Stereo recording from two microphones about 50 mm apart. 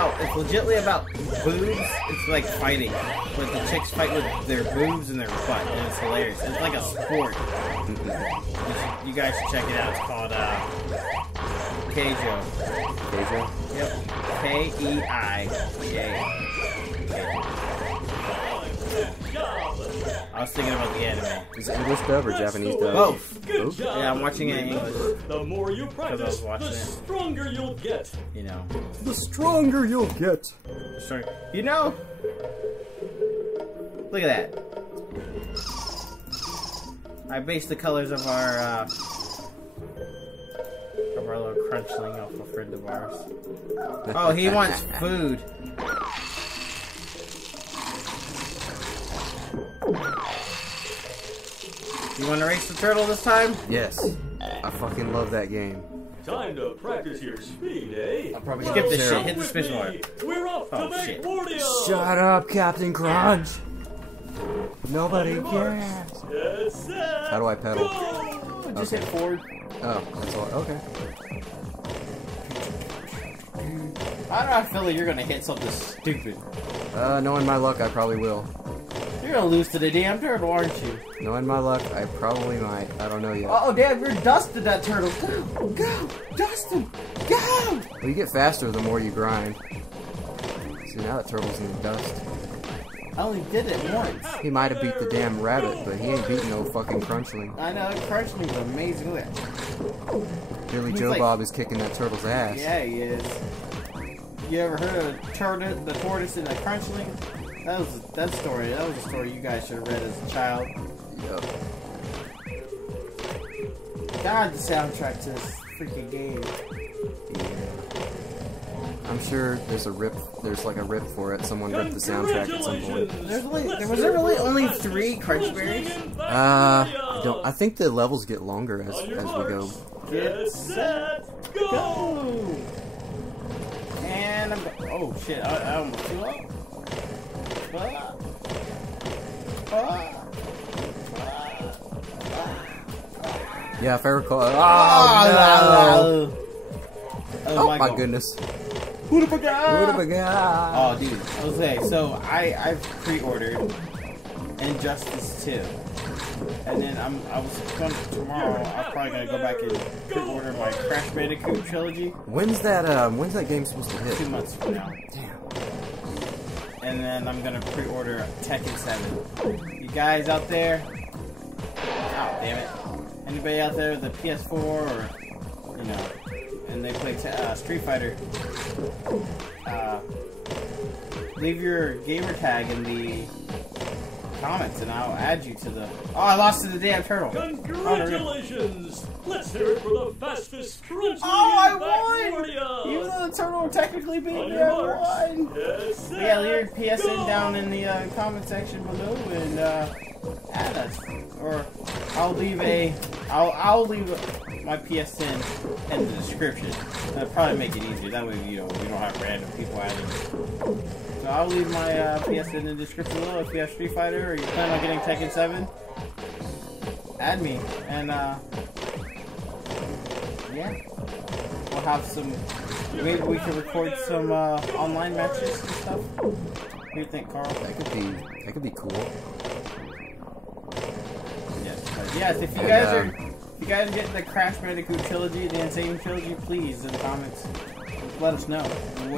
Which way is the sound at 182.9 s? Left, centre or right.
Centre.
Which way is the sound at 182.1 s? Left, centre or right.
Centre.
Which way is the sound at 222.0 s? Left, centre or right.
Centre.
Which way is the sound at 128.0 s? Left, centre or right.
Right.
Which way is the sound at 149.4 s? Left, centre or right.
Left.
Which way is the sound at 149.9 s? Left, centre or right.
Right.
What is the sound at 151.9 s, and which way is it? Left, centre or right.
Speech, left.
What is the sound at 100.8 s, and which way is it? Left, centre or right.
Speech, right.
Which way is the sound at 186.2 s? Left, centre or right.
Left.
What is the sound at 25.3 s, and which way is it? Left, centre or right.
A man's voice, centre.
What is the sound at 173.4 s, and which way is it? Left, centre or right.
Speech, left.